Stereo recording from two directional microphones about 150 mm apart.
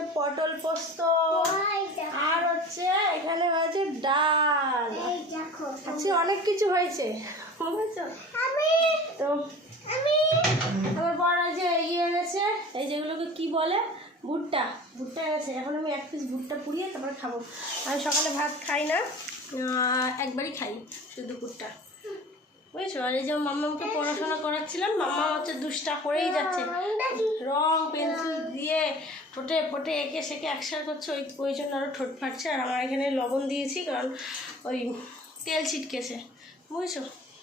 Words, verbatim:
পটল পোস্ত আর হচ্ছে এখানে হয়েছে ডাল, আজকে অনেক কিছু হয়েছে বুঝেছো। তো আমার বড় যে ইয়ে এনেছে, এই যেগুলোকে কি বলে ভুট্টা, ভুট্টা এনেছে। এখন আমি এক পিস ভুট্টা পুড়িয়ে তারপরে খাবো। আমি সকালে ভাত খাই না, একবারই খাই শুধু ভুট্টা বুঝেছো। আর এই যে মাম্মাকে পড়াশোনা করাচ্ছিলাম, মাম্মা হচ্ছে দুষ্টা করেই যাচ্ছে, রং পেন্সিল দিয়ে ঠোঁটে ফোটে এঁকে সেকে একসাথে করছে, ওই ওই জন্য আরও ঠোঁট ফাটছে। আর আমার এখানে লবণ দিয়েছি কারণ ওই তেল ছিটকেছে বুঝেছো।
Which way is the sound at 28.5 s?
10° left (ahead or behind).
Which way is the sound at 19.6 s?
20° left (ahead or behind).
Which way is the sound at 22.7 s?
5° left (ahead or behind).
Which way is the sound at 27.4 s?
25° left (ahead or behind).